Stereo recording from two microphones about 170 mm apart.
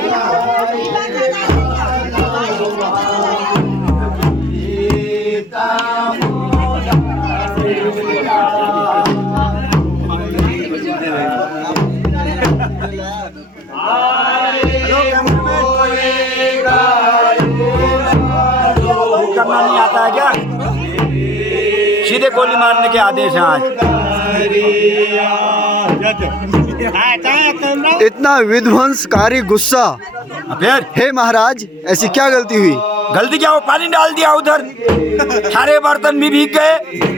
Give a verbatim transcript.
करना नहीं आता है क्या? सीधे गोली मारने के आदेश हैं आज। इतना विध्वंसकारी गुस्सा फिर, हे महाराज ऐसी क्या गलती हुई? गलती क्या हो, पानी डाल दिया उधर, सारे बर्तन भी भीग गए।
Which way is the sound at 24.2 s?
60° right (ahead or behind).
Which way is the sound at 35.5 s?
Centre (ahead or behind).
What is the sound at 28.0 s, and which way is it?
A man's voice, centre (ahead or behind).